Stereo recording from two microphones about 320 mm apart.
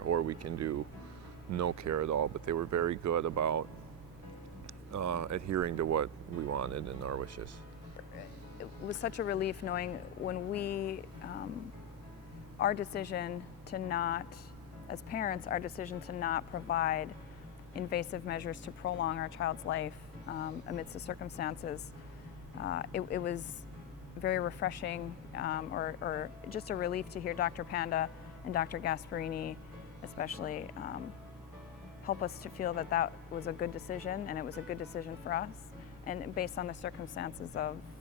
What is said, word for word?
or we can do no care at all. But they were very good about uh, adhering to what we wanted and our wishes. It was such a relief knowing when we, um, our decision to not, as parents, our decision to not provide invasive measures to prolong our child's life um, amidst the circumstances, uh, it, it was very refreshing um, or, or just a relief to hear Doctor Panda and Doctor Gasparini especially um, help us to feel that that was a good decision, and it was a good decision for us, and based on the circumstances of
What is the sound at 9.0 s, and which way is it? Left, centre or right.
A woman's voice, left.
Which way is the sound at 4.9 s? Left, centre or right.
Right.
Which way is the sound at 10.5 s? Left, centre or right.
Left.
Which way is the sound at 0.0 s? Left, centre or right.
Right.